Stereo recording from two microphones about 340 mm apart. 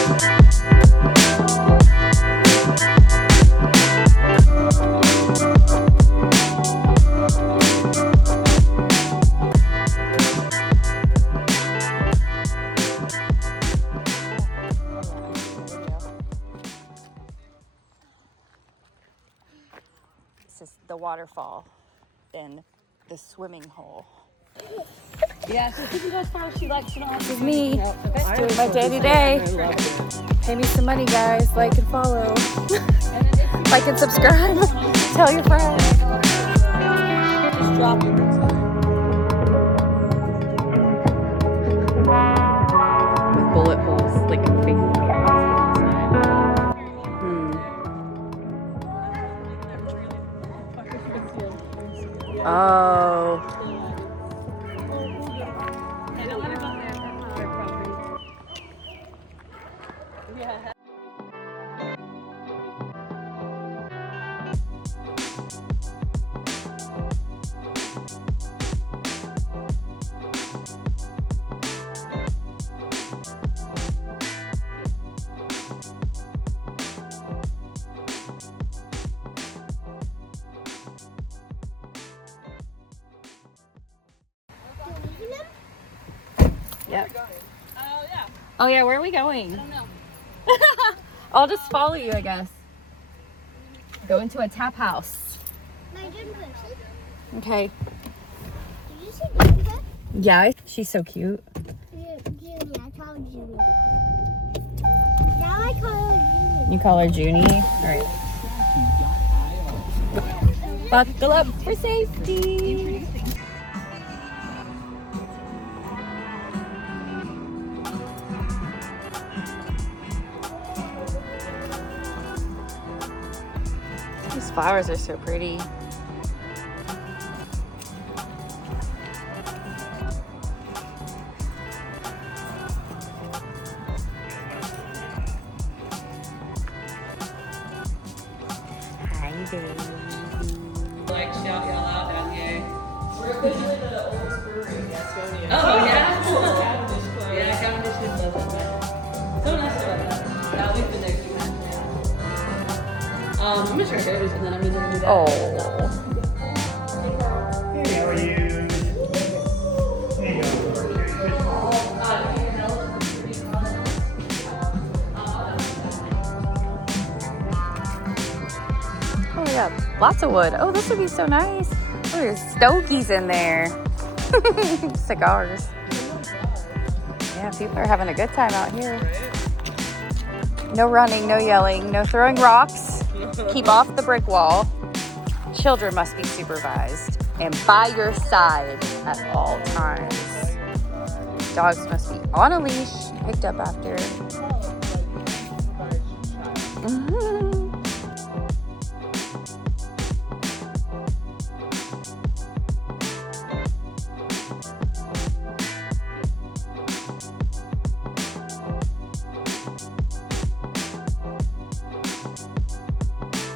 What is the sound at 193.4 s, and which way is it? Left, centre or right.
Speech, centre.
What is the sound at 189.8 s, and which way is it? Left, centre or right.
Music, centre.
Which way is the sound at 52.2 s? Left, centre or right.
Centre.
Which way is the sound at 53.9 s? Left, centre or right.
Centre.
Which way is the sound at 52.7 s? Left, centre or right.
Centre.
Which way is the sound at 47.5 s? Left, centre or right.
Centre.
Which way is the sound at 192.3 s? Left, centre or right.
Centre.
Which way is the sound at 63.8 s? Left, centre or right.
Centre.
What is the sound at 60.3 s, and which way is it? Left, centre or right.
Music, right.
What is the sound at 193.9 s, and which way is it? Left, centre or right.
Music, centre.